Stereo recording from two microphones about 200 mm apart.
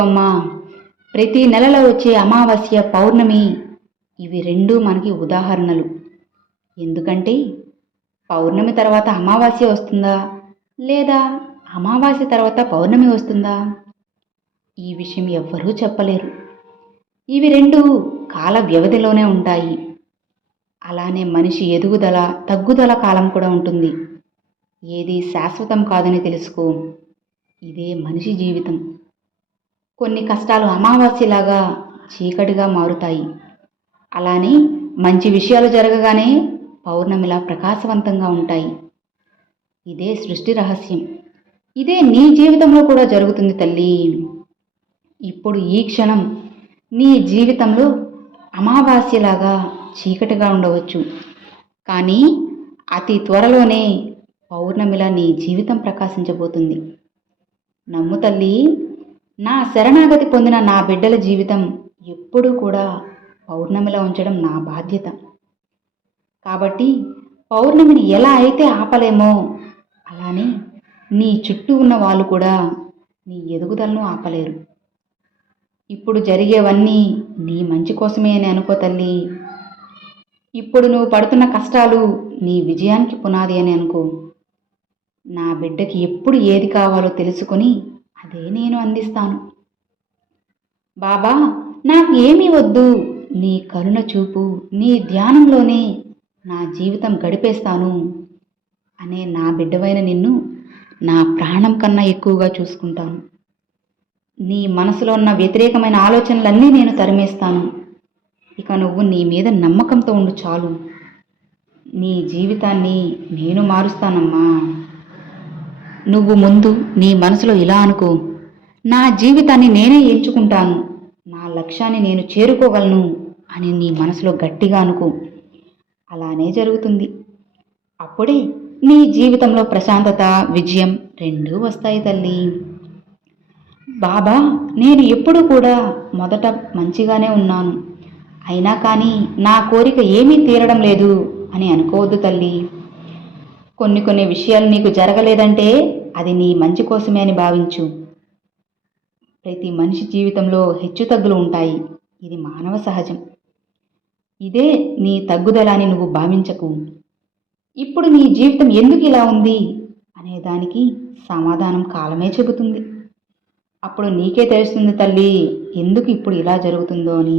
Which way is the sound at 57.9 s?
40° right (ahead or behind).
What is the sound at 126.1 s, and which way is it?
A woman's voice, 40° right (ahead or behind).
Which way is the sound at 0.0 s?
40° right (ahead or behind).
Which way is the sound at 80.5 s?
35° right (ahead or behind).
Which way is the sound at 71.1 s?
40° right (ahead or behind).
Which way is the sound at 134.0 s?
40° right (ahead or behind).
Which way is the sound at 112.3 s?
50° right (ahead or behind).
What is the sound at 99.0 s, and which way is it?
A woman's voice, 45° right (ahead or behind).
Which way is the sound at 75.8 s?
40° right (ahead or behind).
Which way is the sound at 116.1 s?
40° right (ahead or behind).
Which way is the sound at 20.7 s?
45° right (ahead or behind).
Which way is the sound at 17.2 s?
40° right (ahead or behind).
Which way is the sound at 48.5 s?
40° right (ahead or behind).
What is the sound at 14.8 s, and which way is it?
A woman's voice, 40° right (ahead or behind).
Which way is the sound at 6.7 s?
45° right (ahead or behind).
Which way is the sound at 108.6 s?
45° right (ahead or behind).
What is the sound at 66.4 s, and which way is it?
A woman's voice, 45° right (ahead or behind).